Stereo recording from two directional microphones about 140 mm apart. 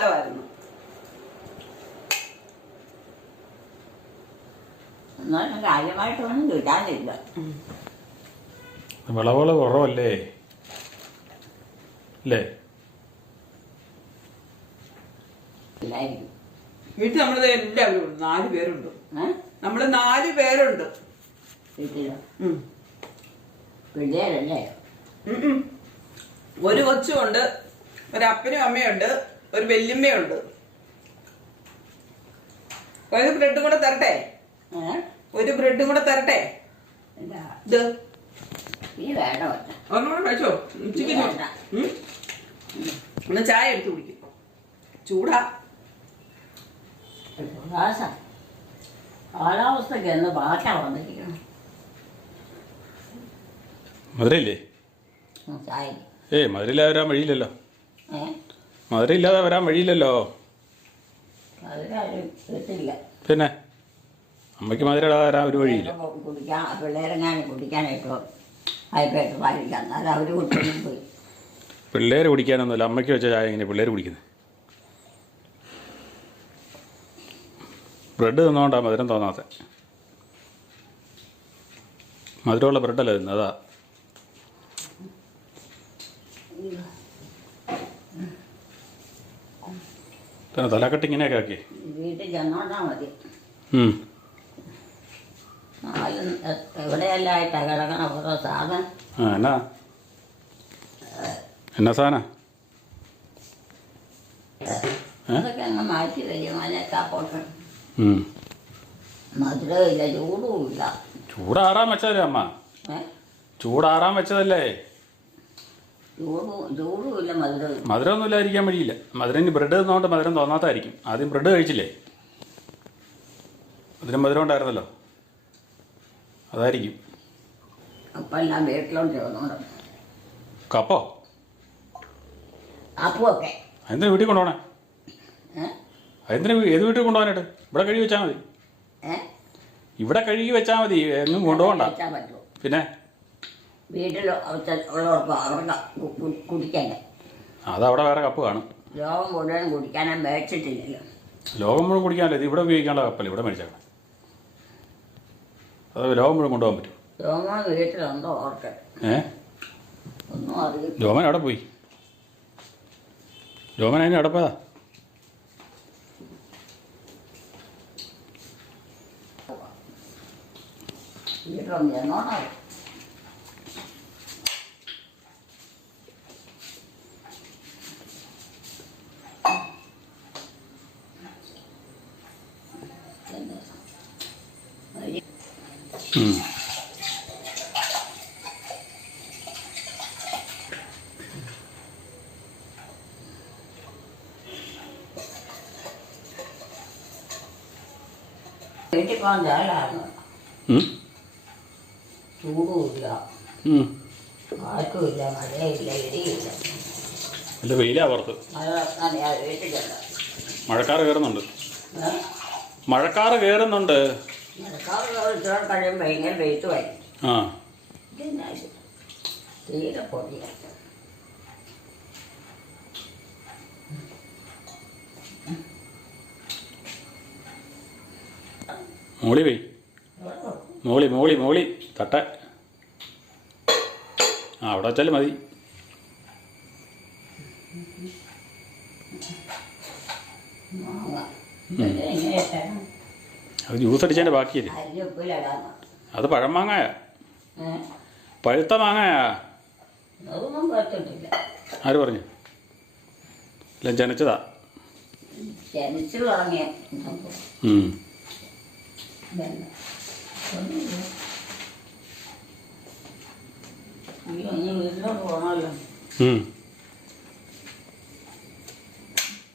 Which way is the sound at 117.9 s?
10° left (ahead or behind).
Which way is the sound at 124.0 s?
10° left (ahead or behind).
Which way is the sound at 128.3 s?
25° right (ahead or behind).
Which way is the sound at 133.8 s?
5° left (ahead or behind).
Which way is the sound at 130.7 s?
5° left (ahead or behind).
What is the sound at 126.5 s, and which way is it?
A man's voice, 10° left (ahead or behind).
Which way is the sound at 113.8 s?
10° left (ahead or behind).